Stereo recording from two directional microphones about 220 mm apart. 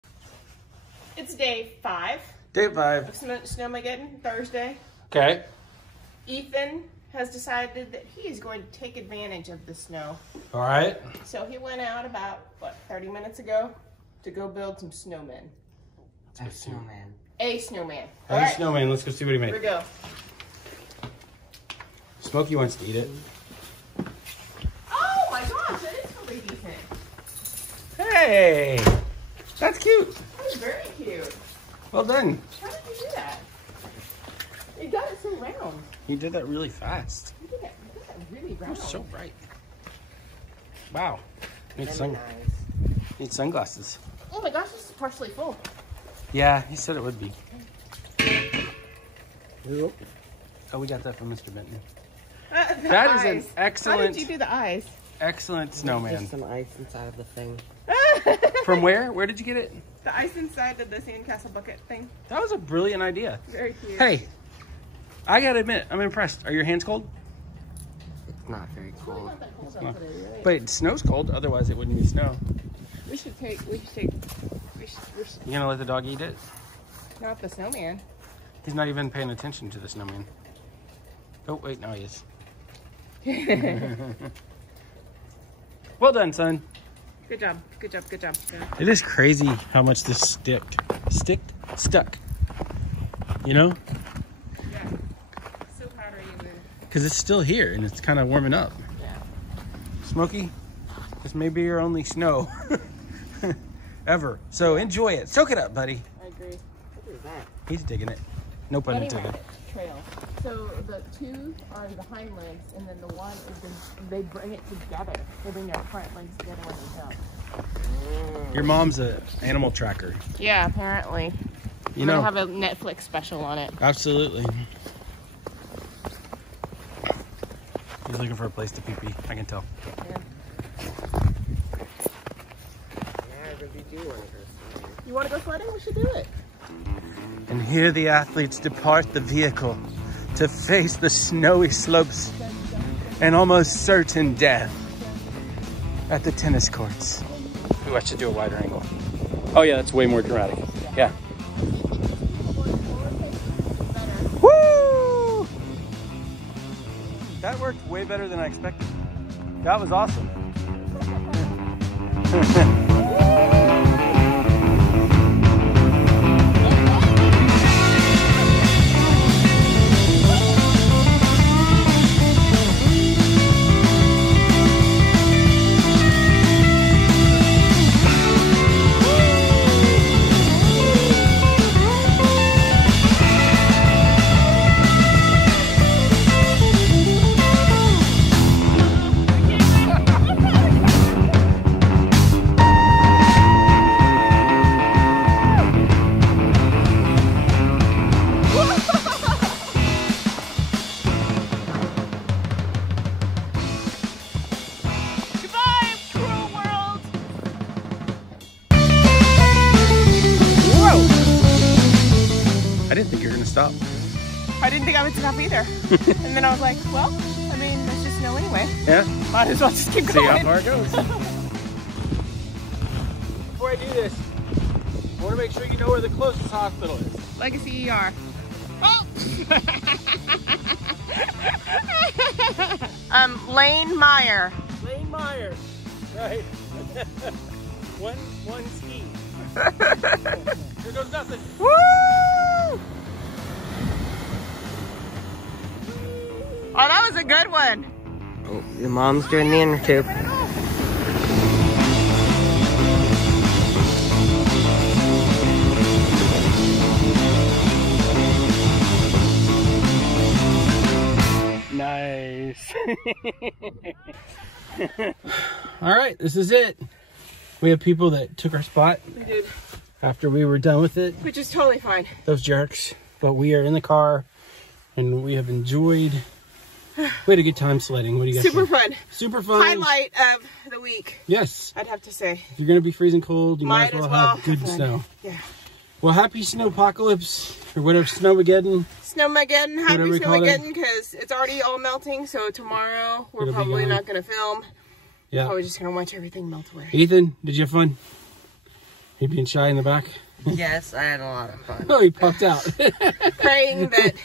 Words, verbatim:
It's day five. Day five. Of Snowmageddon, Thursday. Okay. Ethan has decided that he is going to take advantage of the snow. All right. So he went out about, what, thirty minutes ago to go build some snowmen. A snowman. A snowman. All right. A snowman. Let's go see what he made. Here we go. Smokey wants to eat it. Oh my gosh, that is really decent. Hey, that's cute. That's very cute. Well done. How did you do that? You got it so round. You did that really fast. You did that, you did that really round. That was so bright. Wow. Need, sun nice. Need sunglasses. Oh my gosh, this is partially full. Yeah, he said it would be. Oh, we got that from Mister Benton. Uh, that eyes. is an excellent. How did you do the eyes? Excellent snowman. There's some ice inside of the thing. From where? Where did you get it? The ice inside of the sandcastle bucket thing. That was a brilliant idea. Very cute. Hey, I gotta admit, I'm impressed. Are your hands cold? It's not very cold. Not that cold not. Today, right? But snow's cold. Otherwise, it wouldn't be snow. We should take. We should take. We should, we should. You gonna let the dog eat it? Not the snowman. He's not even paying attention to the snowman. Oh wait, now he is. Well done, son. Good job. Good job. Good job. Yeah. It is crazy how much this sticked. Sticked? Stuck. You know? Yeah. So powdery and weird. Because it's still here and it's kind of warming up. Yeah. Smokey, this may be your only snow ever. So enjoy it. Soak it up, buddy. I agree. Look at that. He's digging it. No pun anyway, intended. Trail. So the two are the hind legs, and then the one is the, they bring it together. They bring their front legs together when they jump. Your mom's an animal tracker. Yeah, apparently. You know, have a Netflix special on it. Absolutely. He's looking for a place to pee pee. I can tell. Yeah. Yeah, but we do want to go sledding. You want to go sledding? We should do it. And here the athletes depart the vehicle to face the snowy slopes and almost certain death at the tennis courts. Ooh, I should do a wider angle. Oh yeah, that's way more dramatic. Yeah. That worked way better than I expected. That was awesome. I didn't think you were going to stop. I didn't think I would stop either. And then I was like, well, I mean, there's just snow anyway. Yeah? Might as well just keep going. See how far it goes. Before I do this, I want to make sure you know where the closest hospital is. Legacy E R. Oh! um, Lane Meyer. Lane Meyer. Right. one, one ski. Here goes nothing. Woo! Oh, that was a good one. Oh, the mom's doing the inner tube. Nice. All right, this is it. We have people that took our spot. We did. After we were done with it. Which is totally fine. Those jerks. But we are in the car and we have enjoyed. We had a good time sledding. What do you guys Super think? fun. Super fun. Highlight of the week. Yes. I'd have to say. If you're going to be freezing cold, you might, might as well, well have good have snow. Yeah. Well, happy snowpocalypse or whatever, Snowmageddon. Snowmageddon. Happy Snowmageddon because it's already all melting. So tomorrow we're It'll probably not going to film. Yeah. Probably just going to watch everything melt away. Ethan, did you have fun? Are you being shy in the back? Yes, I had a lot of fun. Oh, he popped out. Praying that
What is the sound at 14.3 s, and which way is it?
A woman's voice, 15° left (ahead or behind).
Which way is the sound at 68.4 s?
5° left (ahead or behind).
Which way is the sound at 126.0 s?
10° right (ahead or behind).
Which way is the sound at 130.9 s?
15° left (ahead or behind).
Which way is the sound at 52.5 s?
45° left (ahead or behind).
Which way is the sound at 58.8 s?
10° left (ahead or behind).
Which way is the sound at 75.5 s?
10° left (ahead or behind).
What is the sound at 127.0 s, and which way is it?
Walk, 15° left (ahead or behind).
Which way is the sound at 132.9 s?
5° left (ahead or behind).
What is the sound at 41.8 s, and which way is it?
Speech, 35° left (ahead or behind).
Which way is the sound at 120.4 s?
30° left (ahead or behind).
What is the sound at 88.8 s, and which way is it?
Speech, 10° left (ahead or behind).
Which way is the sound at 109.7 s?
30° left (ahead or behind).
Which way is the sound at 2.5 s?
15° left (ahead or behind).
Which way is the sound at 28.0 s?
Centre (ahead or behind).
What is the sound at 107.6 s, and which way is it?
Speech, 10° left (ahead or behind).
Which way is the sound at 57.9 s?
40° left (ahead or behind).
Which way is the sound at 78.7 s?
10° left (ahead or behind).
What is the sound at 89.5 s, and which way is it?
Speech, 30° left (ahead or behind).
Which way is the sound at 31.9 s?
15° left (ahead or behind).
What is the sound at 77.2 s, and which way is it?
Speech, 40° left (ahead or behind).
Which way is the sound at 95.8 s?
45° left (ahead or behind).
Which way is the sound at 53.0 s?
45° left (ahead or behind).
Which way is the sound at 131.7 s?
Centre (ahead or behind).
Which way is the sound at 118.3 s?
10° left (ahead or behind).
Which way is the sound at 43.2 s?
10° left (ahead or behind).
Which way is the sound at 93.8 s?
45° left (ahead or behind).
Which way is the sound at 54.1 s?
40° left (ahead or behind).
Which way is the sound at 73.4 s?
40° left (ahead or behind).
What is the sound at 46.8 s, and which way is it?
Speech, 10° left (ahead or behind).